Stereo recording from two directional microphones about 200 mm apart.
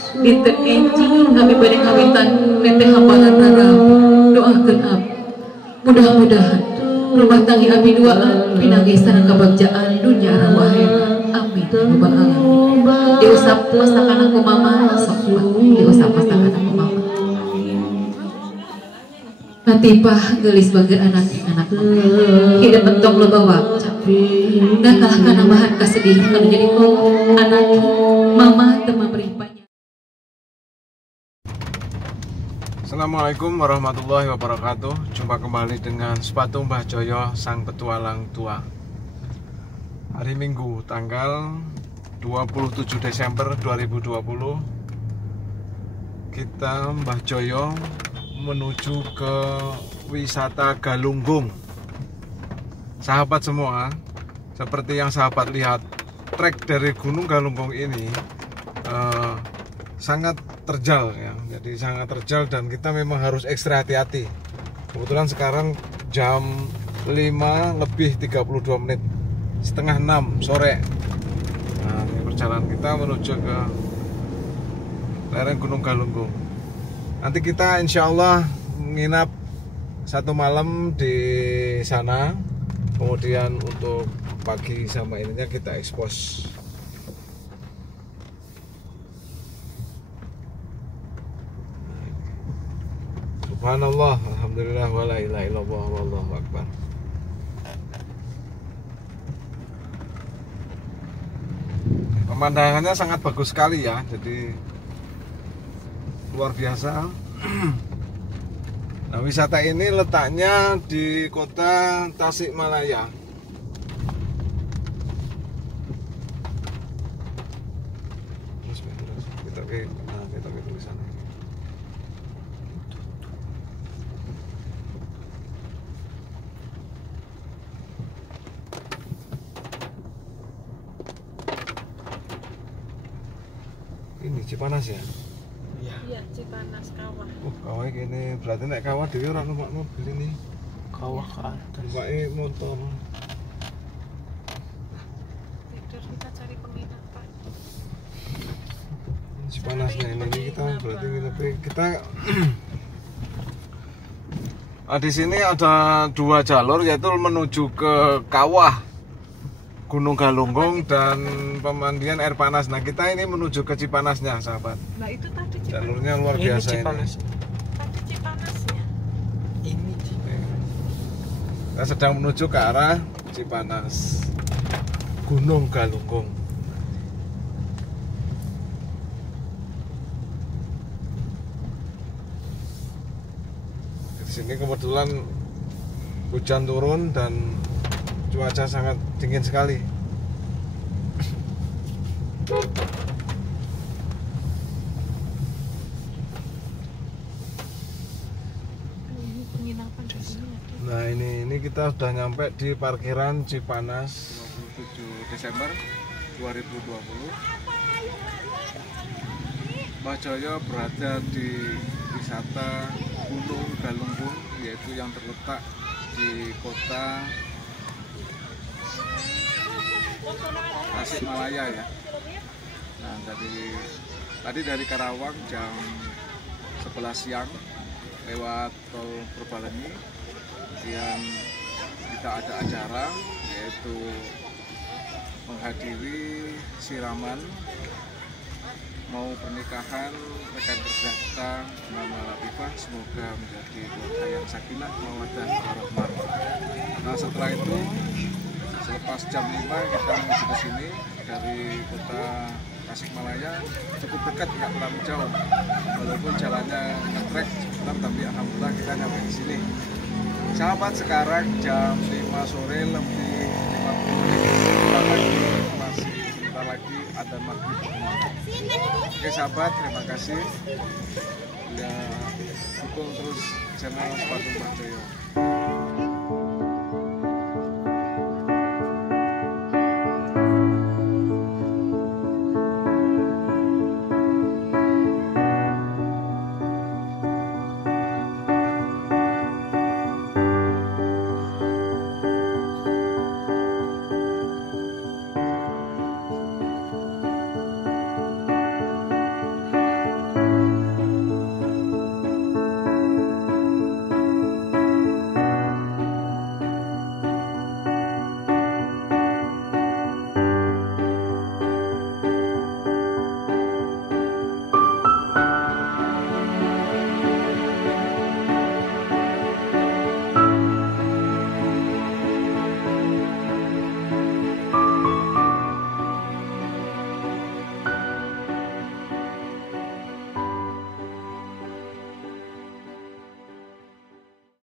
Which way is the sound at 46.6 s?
Centre (ahead or behind).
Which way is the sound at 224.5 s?
5° left (ahead or behind).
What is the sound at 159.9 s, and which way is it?
Speech, 10° right (ahead or behind).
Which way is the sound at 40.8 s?
5° right (ahead or behind).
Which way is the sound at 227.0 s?
5° left (ahead or behind).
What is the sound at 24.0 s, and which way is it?
A woman's voice, 10° left (ahead or behind).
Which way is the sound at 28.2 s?
10° left (ahead or behind).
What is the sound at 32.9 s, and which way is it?
Speech, centre (ahead or behind).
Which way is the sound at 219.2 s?
30° right (ahead or behind).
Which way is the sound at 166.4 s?
Centre (ahead or behind).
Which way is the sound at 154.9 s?
10° right (ahead or behind).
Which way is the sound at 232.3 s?
5° left (ahead or behind).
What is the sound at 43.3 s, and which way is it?
Speech, 5° right (ahead or behind).